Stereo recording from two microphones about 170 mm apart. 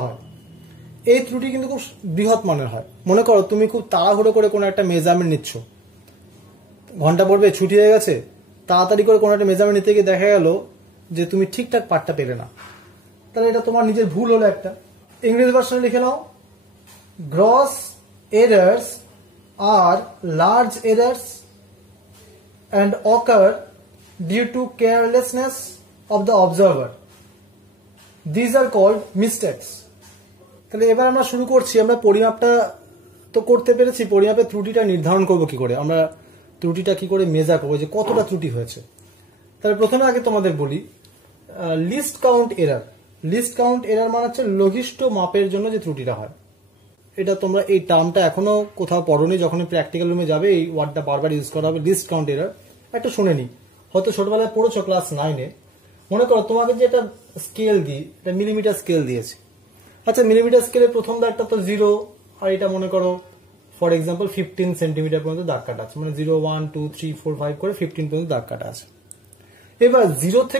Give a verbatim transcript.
এই ত্রুটি কিন্তু খুব বৃহৎ মনে হয়। মনে করো তুমি খুব তাড়াহুড়ো করে কোনো একটা মেজারমেন্ট নিচ্ছ, ঘন্টা পড়বে, ছুটি হয়ে গেছে, তাড়াতাড়ি করে কোনো একটা মেজারমেন্ট নিতে গিয়ে দেখা গেল যে তুমি ঠিকঠাক পার্টটা পেলে না, তাহলে এটা তোমার নিজের ভুল হলো একটা। ইংরেজি ভার্সনে লিখে নাও, gross errors are large errors and occur due to carelessness of the observer. These are called mistakes. তাহলে এবার আমরা শুরু করছি। আমরা পরিমাপটা তো করতে পেরেছি, পরিমাপের ত্রুটিটা নির্ধারণ করব কি করে, আমরা ত্রুটিটা কি করে মেজার করবো, যে কতটা ত্রুটি হয়েছে। তাহলে প্রথমে আগে তোমাদের বলি list count error. List count error মানে হচ্ছে লঘিষ্ঠ মাপের জন্য যে ত্রুটিটা হয়। এটা তোমরা এই টার্মটা এখনো কোথাও পড়োনি, যখন প্র্যাকটিক্যাল রুমে যাবে এই ওয়ার্ডটা বারবার ইউজ করা হবে, লিস্ট কাউন্ট এরার। একটা শুনে নি, হয়তো ছোটবেলায় পড়েছো ক্লাস নাইনে। মনে করো তোমাকে যে একটা স্কেল দিই, এটা মিলিমিটার স্কেল দিয়েছে। আচ্ছা, মিলিমিটার স্কেলের প্রথম দাগটা তো জিরো, আর এটা মনে করো ফর এক্সাম্পল ফিফটিন সেন্টিমিটার পর্যন্ত দাগ কাটা আছে, মানে zero one two three four five করে ফিফটিন পর্যন্ত দাগ কাটা আছে। এবার জিরো থেকে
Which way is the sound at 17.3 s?
70° right (ahead or behind).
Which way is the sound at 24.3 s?
70° right (ahead or behind).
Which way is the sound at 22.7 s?
65° right (ahead or behind).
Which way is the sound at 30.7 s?
70° right (ahead or behind).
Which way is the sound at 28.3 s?
70° right (ahead or behind).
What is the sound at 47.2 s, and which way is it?
Speech, 65° right (ahead or behind).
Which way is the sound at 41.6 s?
50° right (ahead or behind).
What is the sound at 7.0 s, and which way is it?
Speech, 65° right (ahead or behind).